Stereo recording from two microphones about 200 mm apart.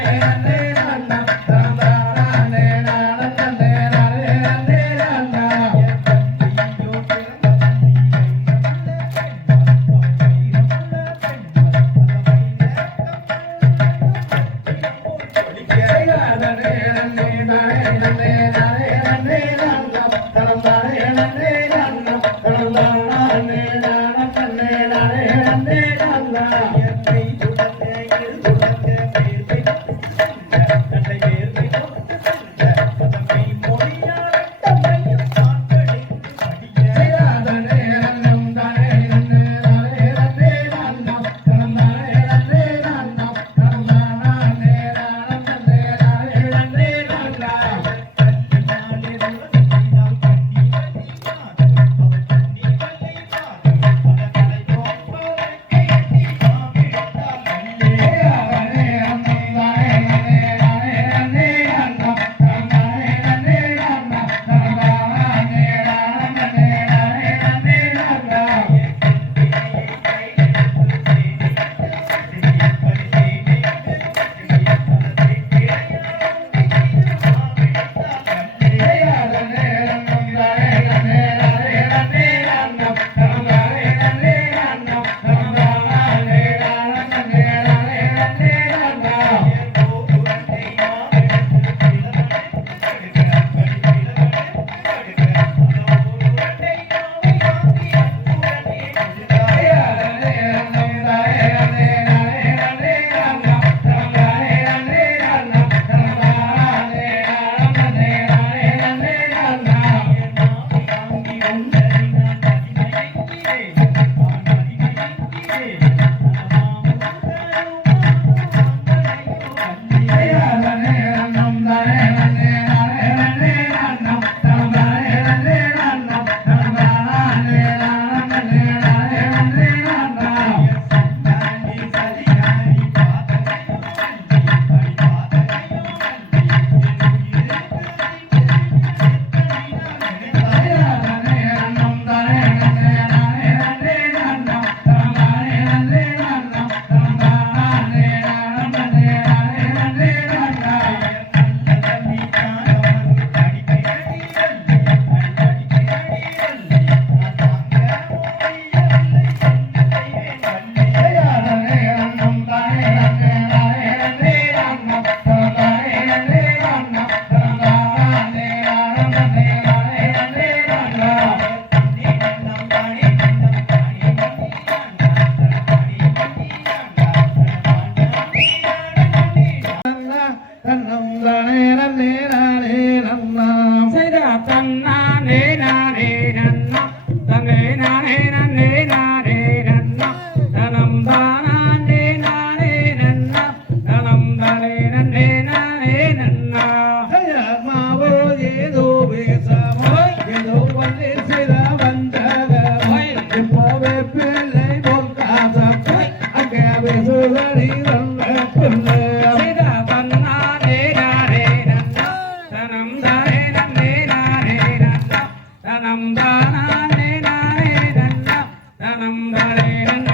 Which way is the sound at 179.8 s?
60° left (ahead or behind).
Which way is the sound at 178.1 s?
55° left (ahead or behind).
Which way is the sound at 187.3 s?
60° left (ahead or behind).